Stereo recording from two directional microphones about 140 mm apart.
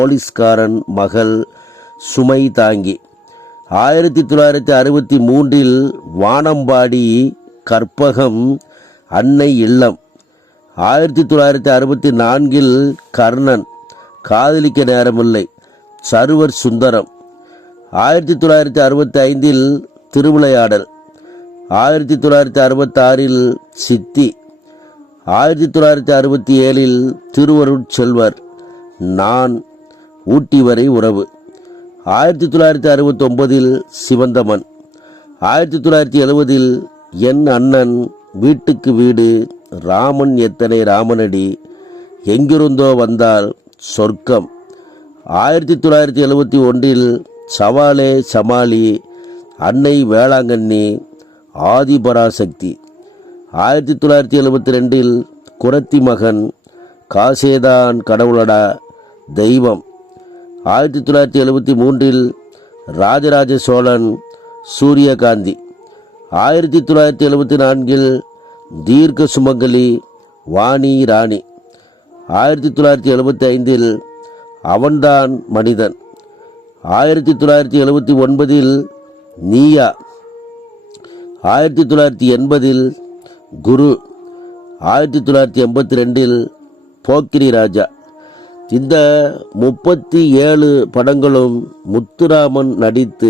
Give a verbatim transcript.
போலீஸ்காரன் மகள் சுமை தாங்கி. ஆயிரத்தி தொள்ளாயிரத்தி அறுபத்தி மூன்றில் வானம்பாடி கற்பகம் அன்னை இல்லம். ஆயிரத்தி தொள்ளாயிரத்தி அறுபத்தி நான்கில் கர்ணன் காதலிக்க நேரமில்லை சர்வர் சுந்தரம். ஆயிரத்தி தொள்ளாயிரத்தி அறுபத்தி ஐந்தில் திருவிளையாடல். ஆயிரத்தி தொள்ளாயிரத்தி அறுபத்தி ஆறில் சித்தி. ஆயிரத்தி தொள்ளாயிரத்தி அறுபத்தி ஏழில் திருவருட்செல்வர் நான் ஊட்டி வரை உறவு. ஆயிரத்தி தொள்ளாயிரத்தி அறுபத்தி ஒன்பதில் சிவந்தமன். ஆயிரத்தி தொள்ளாயிரத்தி எழுபதில் என் அண்ணன் வீட்டுக்கு வீடு, ராமன் எத்தனை ராமனடி, எங்கிருந்தோ வந்தால் சொர்க்கம். ஆயிரத்தி தொள்ளாயிரத்தி எழுபத்தி ஒன்றில் சவாலே சமாளி, அன்னை வேளாங்கண்ணி, ஆதிபராசக்தி. ஆயிரத்தி தொள்ளாயிரத்தி எழுபத்தி ரெண்டில் குரத்தி மகன், காசேதான் கடவுளடா தெய்வம். ஆயிரத்தி தொள்ளாயிரத்தி எழுபத்தி மூன்றில் ராஜராஜ சோழன், சூரியகாந்தி. ஆயிரத்தி தொள்ளாயிரத்தி எழுபத்தி நான்கில் தீர்க்க சுமங்கலி, வாணி ராணி. ஆயிரத்தி தொள்ளாயிரத்தி எழுபத்தி ஐந்தில் அவன்தான் மனிதன். ஆயிரத்தி தொள்ளாயிரத்தி எழுபத்தி ஒன்பதில் நீயா. ஆயிரத்தி தொள்ளாயிரத்தி எண்பதில் குரு. ஆயிரத்தி தொள்ளாயிரத்தி எண்பத்தி ரெண்டில் போக்கிரி ராஜா. இந்த முப்பத்தி ஏழு படங்களும் முத்துராமன் நடித்து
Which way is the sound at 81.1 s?
25° left (ahead or behind).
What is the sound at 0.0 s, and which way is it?
A man's voice, 20° left (ahead or behind).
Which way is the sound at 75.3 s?
30° left (ahead or behind).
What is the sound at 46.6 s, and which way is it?
Speech, 25° left (ahead or behind).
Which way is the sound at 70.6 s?
30° left (ahead or behind).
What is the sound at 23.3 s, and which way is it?
Speech, 20° left (ahead or behind).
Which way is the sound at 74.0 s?
25° left (ahead or behind).